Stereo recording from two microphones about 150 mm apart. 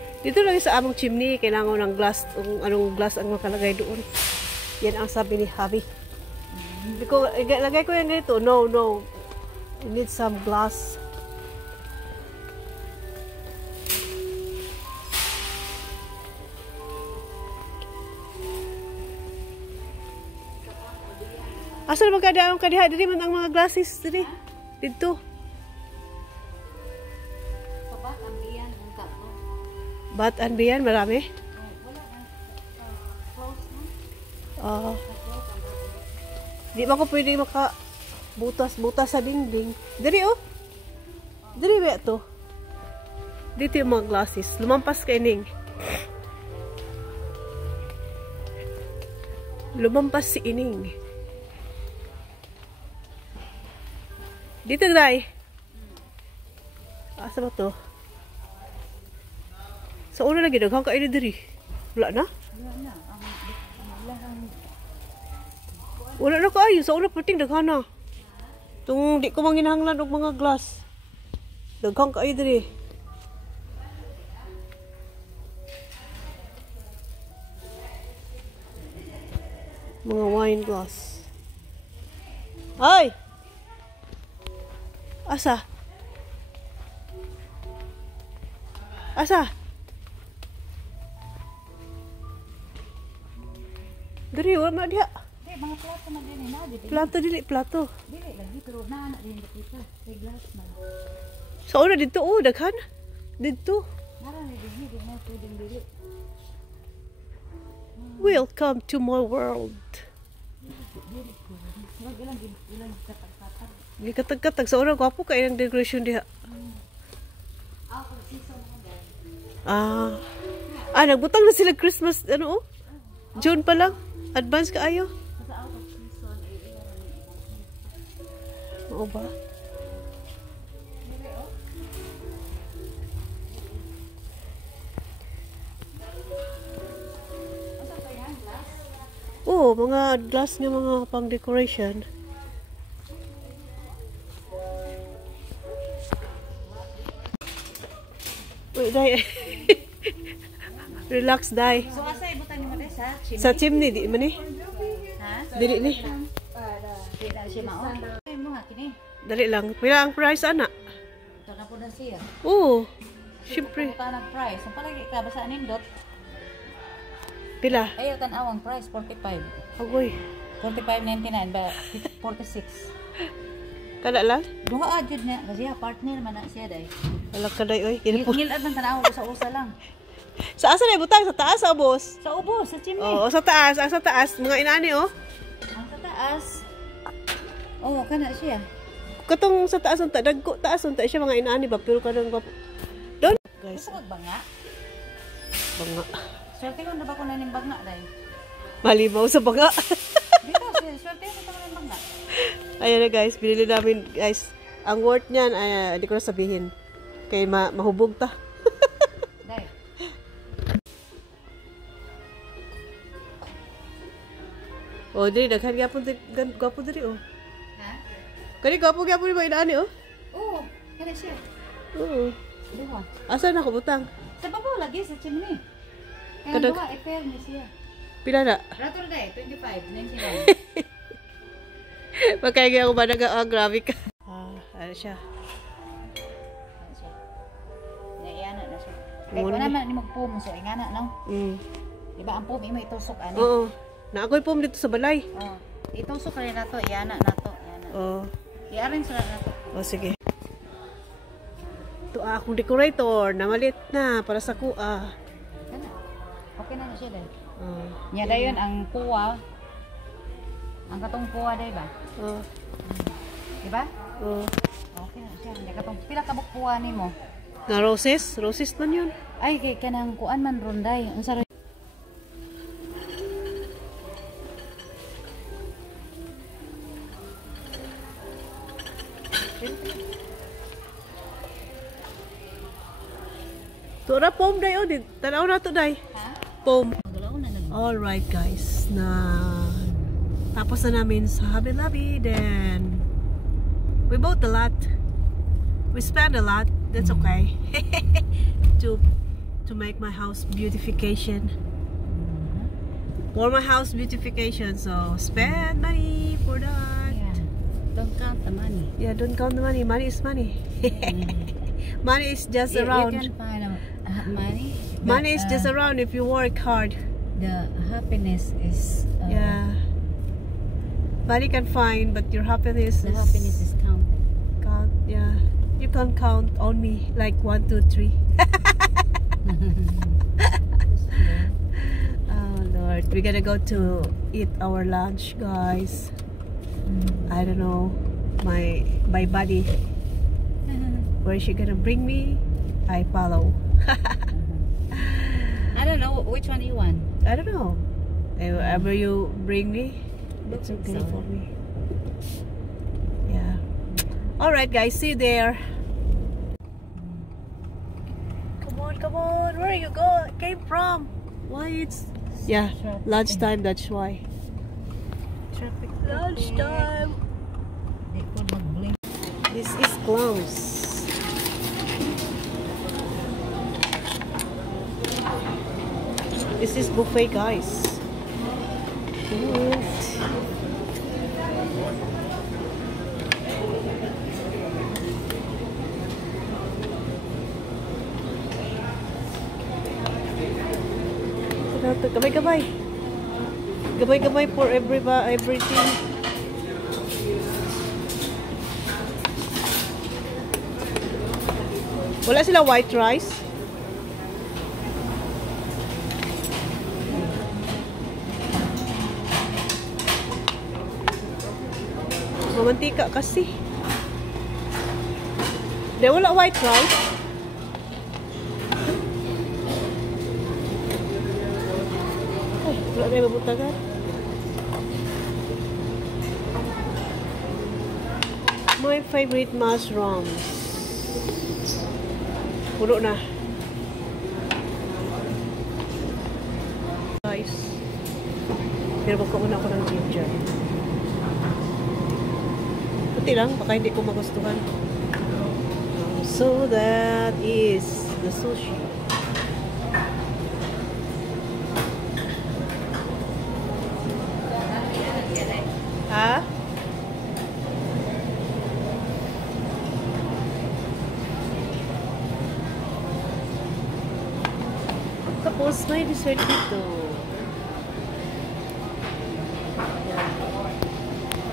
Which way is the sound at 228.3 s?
10° right (ahead or behind).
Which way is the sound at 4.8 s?
15° right (ahead or behind).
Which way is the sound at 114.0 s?
Centre (ahead or behind).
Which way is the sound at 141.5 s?
25° right (ahead or behind).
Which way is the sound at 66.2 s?
10° right (ahead or behind).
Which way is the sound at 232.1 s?
10° right (ahead or behind).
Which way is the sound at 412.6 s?
10° left (ahead or behind).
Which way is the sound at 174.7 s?
35° right (ahead or behind).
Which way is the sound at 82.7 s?
10° left (ahead or behind).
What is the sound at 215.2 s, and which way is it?
Speech, 30° right (ahead or behind).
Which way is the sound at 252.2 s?
15° right (ahead or behind).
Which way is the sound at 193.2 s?
Centre (ahead or behind).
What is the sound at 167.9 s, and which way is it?
A woman's voice, 25° right (ahead or behind).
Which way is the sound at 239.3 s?
Centre (ahead or behind).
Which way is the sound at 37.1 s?
20° right (ahead or behind).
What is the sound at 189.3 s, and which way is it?
A woman's voice, 5° left (ahead or behind).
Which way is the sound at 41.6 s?
25° right (ahead or behind).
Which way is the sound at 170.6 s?
35° right (ahead or behind).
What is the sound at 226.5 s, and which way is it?
Speech, 30° right (ahead or behind).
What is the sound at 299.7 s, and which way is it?
Speech, centre (ahead or behind).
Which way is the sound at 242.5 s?
30° left (ahead or behind).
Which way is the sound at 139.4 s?
20° right (ahead or behind).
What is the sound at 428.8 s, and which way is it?
Speech, 10° left (ahead or behind).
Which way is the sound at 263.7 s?
5° left (ahead or behind).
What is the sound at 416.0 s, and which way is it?
Speech, 10° left (ahead or behind).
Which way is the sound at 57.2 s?
15° right (ahead or behind).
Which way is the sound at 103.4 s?
20° left (ahead or behind).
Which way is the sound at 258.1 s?
55° left (ahead or behind).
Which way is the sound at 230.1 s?
10° right (ahead or behind).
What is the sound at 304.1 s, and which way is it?
Speech, centre (ahead or behind).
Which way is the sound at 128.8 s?
10° right (ahead or behind).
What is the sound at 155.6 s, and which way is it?
A woman's voice, 30° right (ahead or behind).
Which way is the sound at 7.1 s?
15° right (ahead or behind).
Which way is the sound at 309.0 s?
Centre (ahead or behind).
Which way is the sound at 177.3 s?
5° right (ahead or behind).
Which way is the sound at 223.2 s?
35° right (ahead or behind).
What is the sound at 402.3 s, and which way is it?
Speech, centre (ahead or behind).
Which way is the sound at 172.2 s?
25° right (ahead or behind).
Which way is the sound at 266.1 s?
10° left (ahead or behind).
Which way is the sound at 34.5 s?
Centre (ahead or behind).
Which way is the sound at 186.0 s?
50° left (ahead or behind).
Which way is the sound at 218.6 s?
35° right (ahead or behind).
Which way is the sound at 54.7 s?
10° right (ahead or behind).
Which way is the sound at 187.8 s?
60° left (ahead or behind).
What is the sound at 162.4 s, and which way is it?
Speech, 5° left (ahead or behind).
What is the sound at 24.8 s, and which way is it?
Speech, 5° right (ahead or behind).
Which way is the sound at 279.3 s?
45° left (ahead or behind).